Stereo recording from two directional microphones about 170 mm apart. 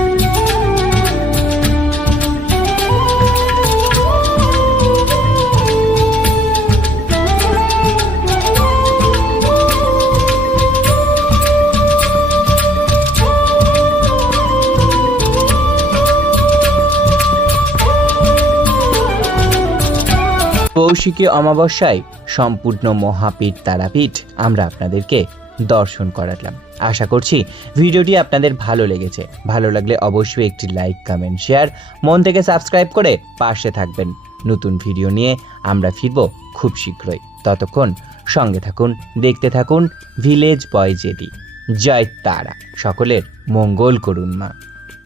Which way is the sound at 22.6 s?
30° right (ahead or behind).